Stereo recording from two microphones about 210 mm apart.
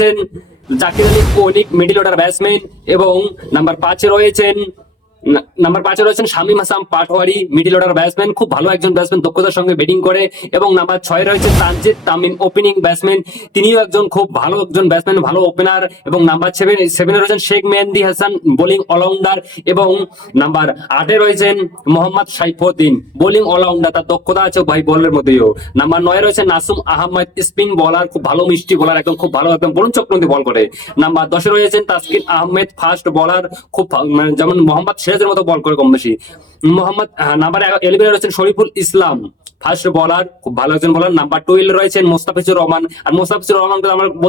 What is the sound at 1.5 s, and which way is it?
Speech, 20° left (ahead or behind).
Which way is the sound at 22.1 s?
20° left (ahead or behind).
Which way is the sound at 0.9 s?
Centre (ahead or behind).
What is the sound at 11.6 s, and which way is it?
Speech, 20° left (ahead or behind).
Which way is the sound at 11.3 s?
Centre (ahead or behind).